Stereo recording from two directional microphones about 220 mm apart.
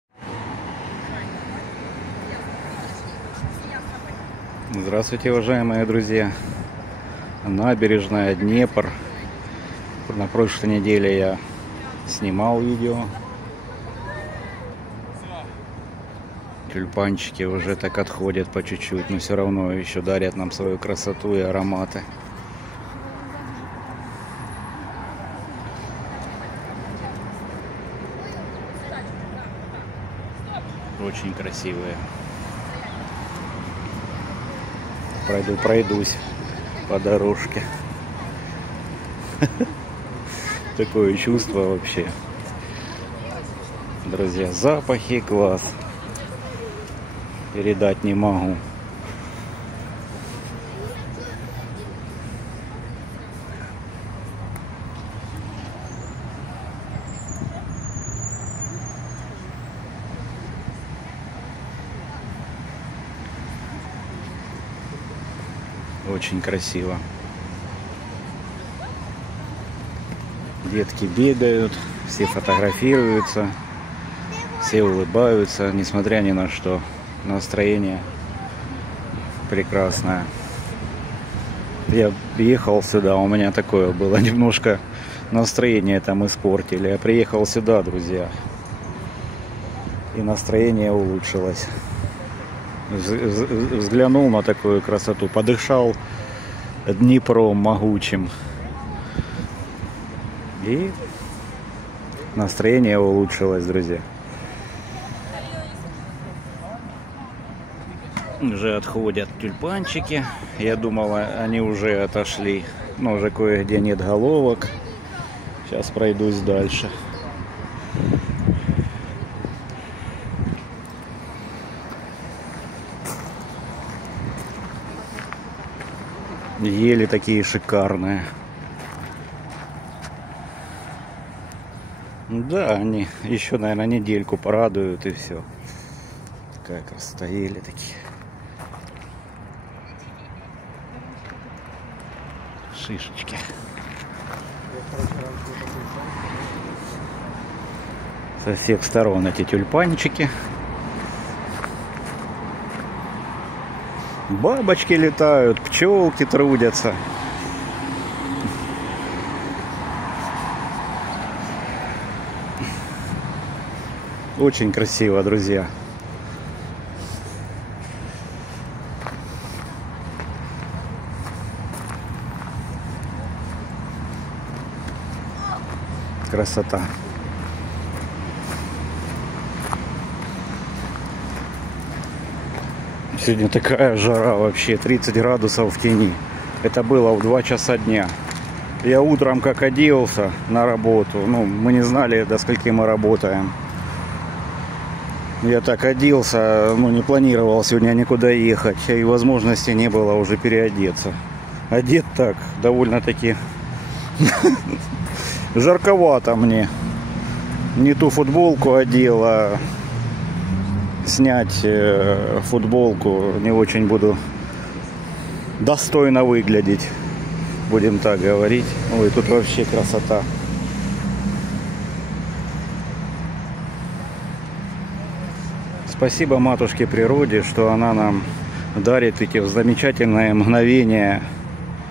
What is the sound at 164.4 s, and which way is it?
Speech, 20° right (ahead or behind).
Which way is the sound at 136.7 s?
15° right (ahead or behind).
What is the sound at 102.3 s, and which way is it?
Speech, 10° right (ahead or behind).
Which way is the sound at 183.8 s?
10° right (ahead or behind).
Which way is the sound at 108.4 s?
5° left (ahead or behind).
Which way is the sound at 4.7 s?
5° right (ahead or behind).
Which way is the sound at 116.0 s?
30° right (ahead or behind).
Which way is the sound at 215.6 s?
20° right (ahead or behind).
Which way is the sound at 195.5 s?
20° right (ahead or behind).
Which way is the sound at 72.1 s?
10° right (ahead or behind).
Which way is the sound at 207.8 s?
15° right (ahead or behind).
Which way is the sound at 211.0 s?
15° right (ahead or behind).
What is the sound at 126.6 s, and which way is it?
Speech, 10° right (ahead or behind).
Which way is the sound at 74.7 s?
Centre (ahead or behind).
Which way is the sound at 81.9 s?
10° right (ahead or behind).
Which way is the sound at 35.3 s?
10° right (ahead or behind).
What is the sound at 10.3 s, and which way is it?
Speech, 5° right (ahead or behind).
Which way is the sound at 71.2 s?
25° right (ahead or behind).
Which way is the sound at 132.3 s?
Centre (ahead or behind).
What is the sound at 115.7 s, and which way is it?
Speech, 25° right (ahead or behind).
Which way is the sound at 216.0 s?
10° right (ahead or behind).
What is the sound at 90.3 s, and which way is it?
Speech, 10° right (ahead or behind).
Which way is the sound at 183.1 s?
10° left (ahead or behind).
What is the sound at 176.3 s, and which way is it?
Speech, 15° right (ahead or behind).